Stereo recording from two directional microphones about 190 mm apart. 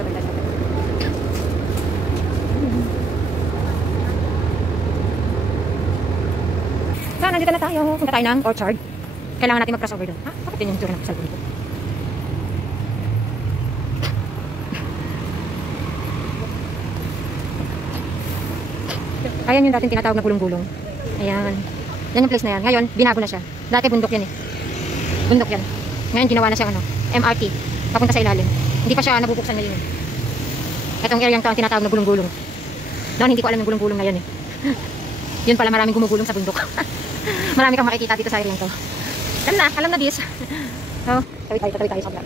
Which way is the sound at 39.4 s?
5° right (ahead or behind).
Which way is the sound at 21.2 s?
5° right (ahead or behind).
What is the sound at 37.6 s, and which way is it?
Speech, 10° right (ahead or behind).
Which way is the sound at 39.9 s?
25° right (ahead or behind).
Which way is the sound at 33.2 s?
5° left (ahead or behind).